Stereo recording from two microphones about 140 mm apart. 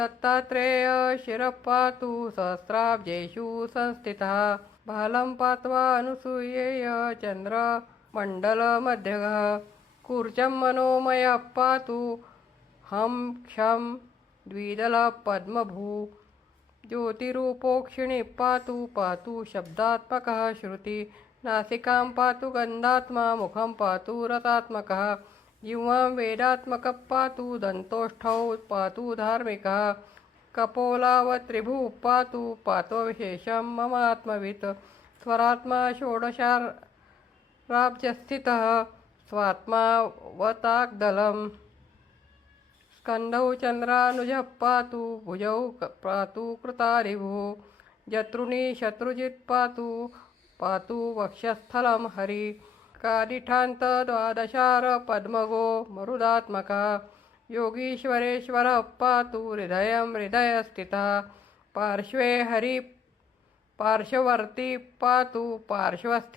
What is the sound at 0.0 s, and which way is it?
Speech, 10° right (ahead or behind).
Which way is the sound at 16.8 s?
10° right (ahead or behind).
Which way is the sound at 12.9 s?
10° right (ahead or behind).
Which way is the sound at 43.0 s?
5° right (ahead or behind).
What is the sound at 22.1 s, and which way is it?
Speech, 5° right (ahead or behind).